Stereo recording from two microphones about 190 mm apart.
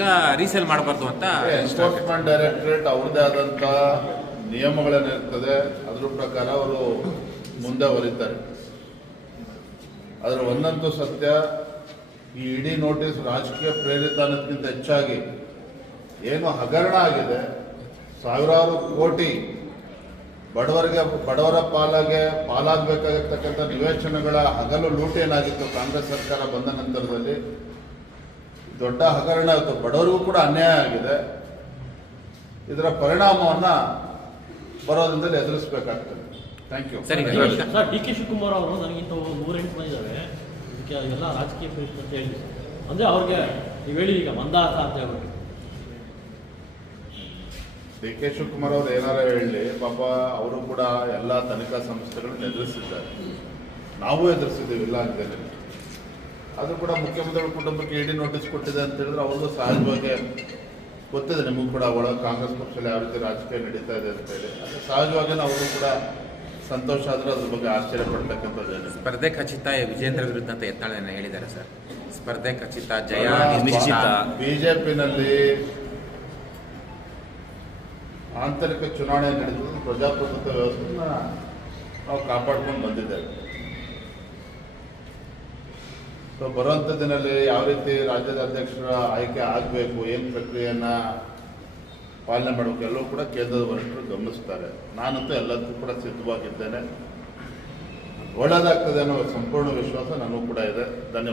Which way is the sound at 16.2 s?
15° right (ahead or behind).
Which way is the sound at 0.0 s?
10° right (ahead or behind).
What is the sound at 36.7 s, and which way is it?
A man's voice, 10° right (ahead or behind).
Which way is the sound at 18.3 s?
15° right (ahead or behind).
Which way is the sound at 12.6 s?
15° right (ahead or behind).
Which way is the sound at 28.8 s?
15° right (ahead or behind).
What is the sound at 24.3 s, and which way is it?
A man's voice, 15° right (ahead or behind).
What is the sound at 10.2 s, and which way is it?
A man's voice, 10° right (ahead or behind).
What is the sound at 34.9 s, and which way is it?
A man's voice, 15° right (ahead or behind).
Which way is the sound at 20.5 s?
15° right (ahead or behind).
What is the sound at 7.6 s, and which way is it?
A man's voice, 5° right (ahead or behind).